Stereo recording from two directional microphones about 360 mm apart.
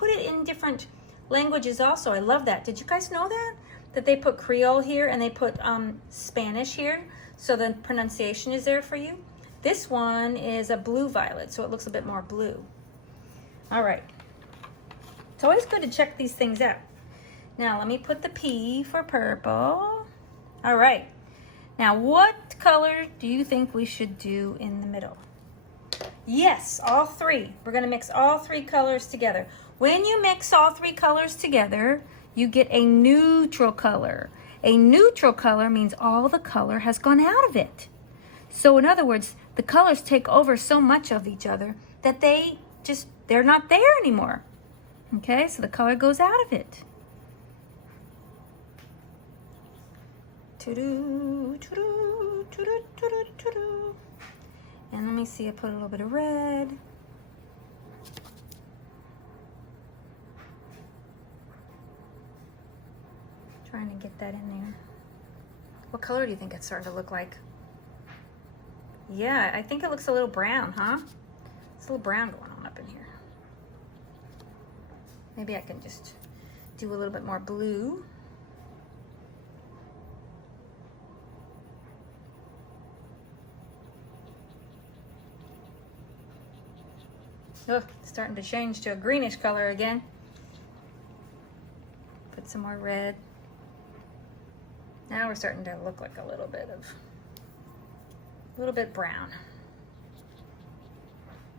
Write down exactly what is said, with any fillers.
put it in different languages also. I love that. Did you guys know that? That they put Creole here and they put um, Spanish here, so the pronunciation is there for you. This one is a blue violet, so it looks a bit more blue. All right. It's always good to check these things out. Now let me put the P for purple. All right. Now what color do you think we should do in the middle? Yes, all three. We're going to mix all three colors together. When you mix all three colors together, you get a neutral color. A neutral color means all the color has gone out of it. So in other words, the colors take over so much of each other that they just, they're not there anymore. Okay, so the color goes out of it. To-do, to-do, to-do, to-do, to-do. And let me see, I put a little bit of red. Trying to get that in there. What color do you think it's starting to look like? Yeah, I think it looks a little brown, huh? It's a little brown going on up in here. Maybe I can just do a little bit more blue. Oh, it's starting to change to a greenish color again. Put some more red. Now we're starting to look like a little bit of, a little bit brown.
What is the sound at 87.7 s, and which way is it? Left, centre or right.
A woman's voice, centre.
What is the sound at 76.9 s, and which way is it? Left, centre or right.
A woman's voice, centre.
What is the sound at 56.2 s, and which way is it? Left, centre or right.
A woman's voice, left.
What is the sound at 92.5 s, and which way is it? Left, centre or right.
A woman's voice, centre.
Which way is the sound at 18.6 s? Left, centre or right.
Left.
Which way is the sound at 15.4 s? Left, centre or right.
Left.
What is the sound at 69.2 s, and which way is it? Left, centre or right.
A woman's voice, centre.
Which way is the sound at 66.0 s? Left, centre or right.
Centre.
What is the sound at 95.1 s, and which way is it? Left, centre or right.
A woman's voice, centre.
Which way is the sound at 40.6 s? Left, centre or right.
Left.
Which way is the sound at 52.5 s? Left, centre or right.
Centre.